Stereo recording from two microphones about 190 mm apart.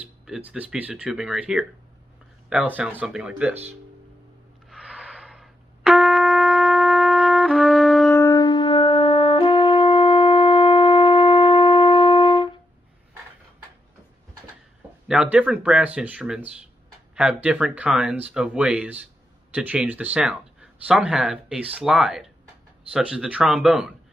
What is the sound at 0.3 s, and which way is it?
Speech, 5° right (ahead or behind).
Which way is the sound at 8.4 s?
20° left (ahead or behind).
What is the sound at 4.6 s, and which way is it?
Trumpet, centre (ahead or behind).